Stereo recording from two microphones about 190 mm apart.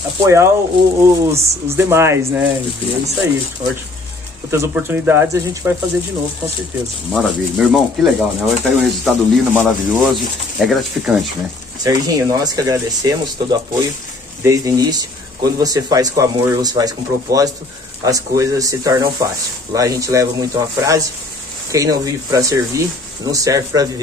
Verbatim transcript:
apoiar o, os, os demais, né? E é isso aí, ótimo. Outras oportunidades a gente vai fazer de novo, com certeza. Maravilha. Meu irmão, que legal, né? Vai ter um resultado lindo, maravilhoso, é gratificante, né? Serginho, nós que agradecemos todo o apoio desde o início. Quando você faz com amor, você faz com propósito, as coisas se tornam fáceis. Lá a gente leva muito uma frase: quem não vive para servir, não serve para viver.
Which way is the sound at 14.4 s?
15° right (ahead or behind).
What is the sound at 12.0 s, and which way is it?
Speech, 20° right (ahead or behind).